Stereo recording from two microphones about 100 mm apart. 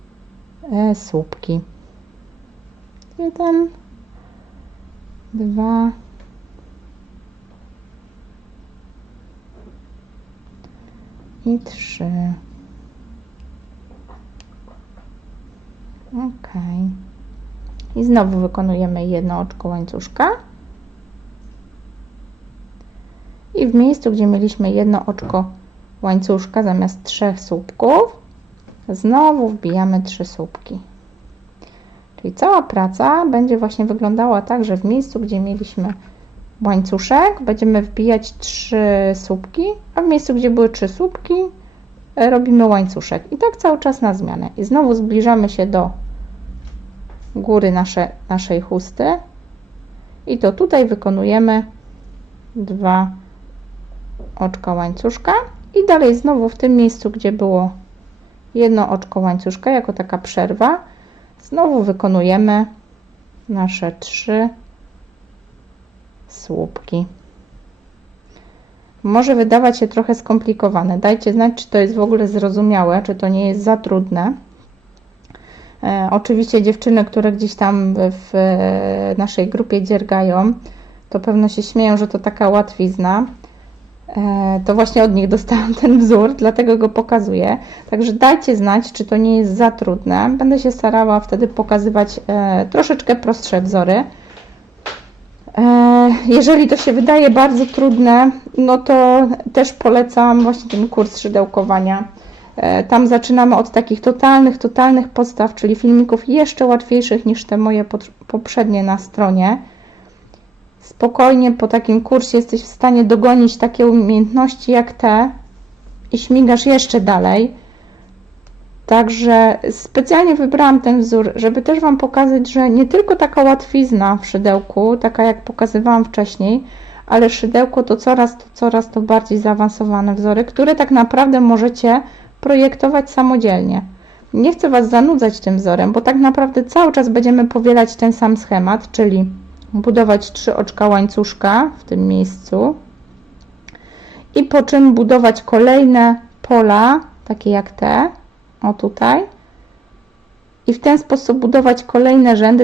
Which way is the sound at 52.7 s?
40° right (ahead or behind).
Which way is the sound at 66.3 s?
40° right (ahead or behind).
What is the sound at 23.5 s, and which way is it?
A woman's voice, 40° right (ahead or behind).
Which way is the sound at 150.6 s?
40° right (ahead or behind).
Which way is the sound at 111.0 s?
35° right (ahead or behind).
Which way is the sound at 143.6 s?
40° right (ahead or behind).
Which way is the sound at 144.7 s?
35° right (ahead or behind).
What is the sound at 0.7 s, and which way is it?
A woman's voice, 40° right (ahead or behind).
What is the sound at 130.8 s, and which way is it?
Speech, 40° right (ahead or behind).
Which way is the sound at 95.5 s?
40° right (ahead or behind).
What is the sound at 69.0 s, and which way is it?
Speech, 40° right (ahead or behind).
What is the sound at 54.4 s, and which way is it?
A woman's voice, 40° right (ahead or behind).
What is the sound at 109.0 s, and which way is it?
Speech, 40° right (ahead or behind).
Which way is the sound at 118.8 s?
40° right (ahead or behind).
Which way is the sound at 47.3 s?
45° right (ahead or behind).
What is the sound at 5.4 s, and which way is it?
A woman's voice, 40° right (ahead or behind).